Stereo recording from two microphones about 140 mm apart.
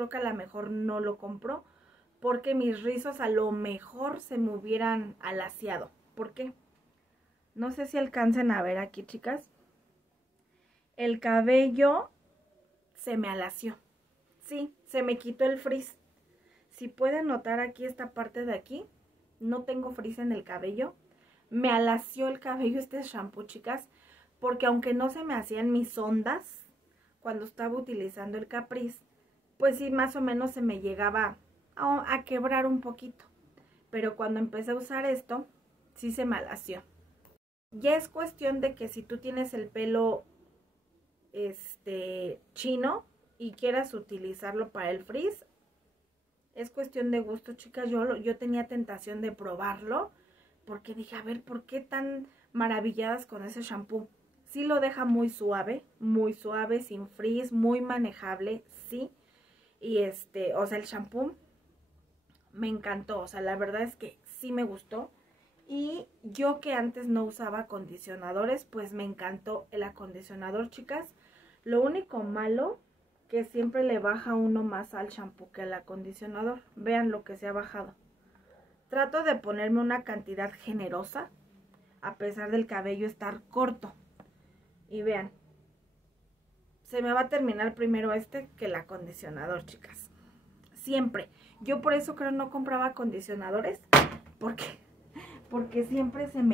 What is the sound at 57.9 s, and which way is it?
Speech, 5° right (ahead or behind).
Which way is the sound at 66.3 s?
5° right (ahead or behind).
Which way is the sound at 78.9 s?
5° right (ahead or behind).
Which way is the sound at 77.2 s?
Centre (ahead or behind).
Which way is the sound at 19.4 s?
15° right (ahead or behind).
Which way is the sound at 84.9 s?
5° left (ahead or behind).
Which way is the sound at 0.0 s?
15° right (ahead or behind).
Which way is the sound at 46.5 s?
10° right (ahead or behind).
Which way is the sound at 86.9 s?
5° right (ahead or behind).